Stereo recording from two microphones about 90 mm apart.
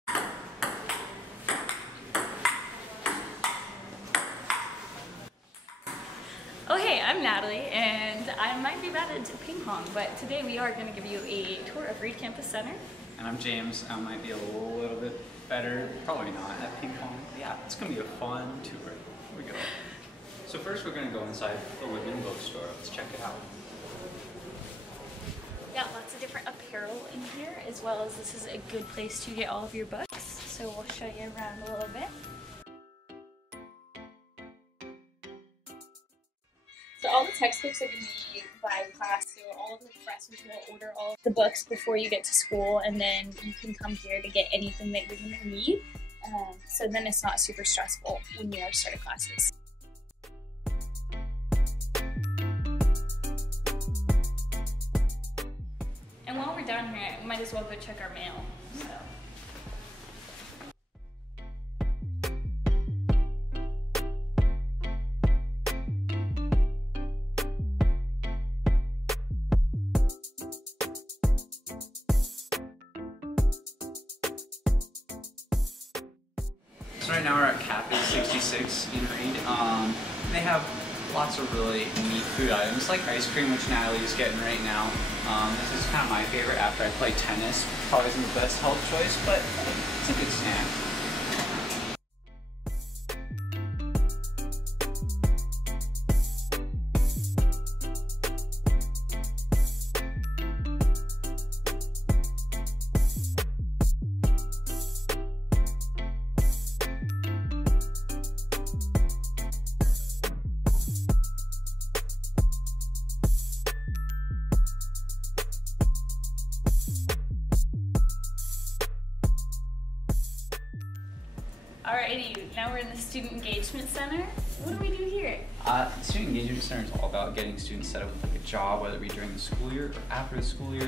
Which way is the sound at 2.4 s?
Centre (ahead or behind).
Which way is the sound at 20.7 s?
5° left (ahead or behind).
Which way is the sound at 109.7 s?
Centre (ahead or behind).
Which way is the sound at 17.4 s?
5° left (ahead or behind).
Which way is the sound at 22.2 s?
10° left (ahead or behind).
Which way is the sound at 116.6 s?
Centre (ahead or behind).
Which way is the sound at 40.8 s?
10° right (ahead or behind).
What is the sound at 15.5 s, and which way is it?
Speech, 10° left (ahead or behind).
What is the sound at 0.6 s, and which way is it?
Ping, centre (ahead or behind).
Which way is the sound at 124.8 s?
10° left (ahead or behind).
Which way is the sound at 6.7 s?
5° right (ahead or behind).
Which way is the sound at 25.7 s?
Centre (ahead or behind).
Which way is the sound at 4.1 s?
5° left (ahead or behind).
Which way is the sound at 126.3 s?
10° right (ahead or behind).